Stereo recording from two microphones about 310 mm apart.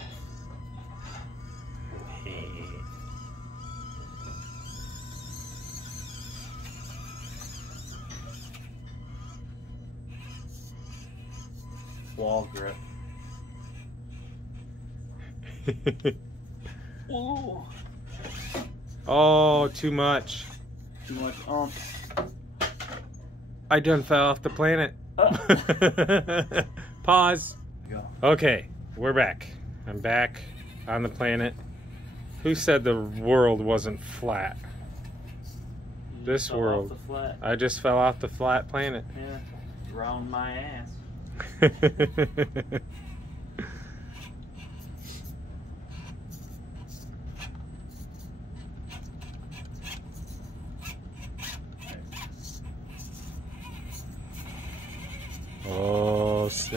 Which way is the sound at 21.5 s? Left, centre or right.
Left.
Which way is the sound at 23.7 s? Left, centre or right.
Centre.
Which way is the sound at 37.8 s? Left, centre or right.
Centre.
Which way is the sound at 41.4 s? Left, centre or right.
Centre.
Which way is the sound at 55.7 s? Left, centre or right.
Centre.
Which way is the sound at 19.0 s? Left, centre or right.
Centre.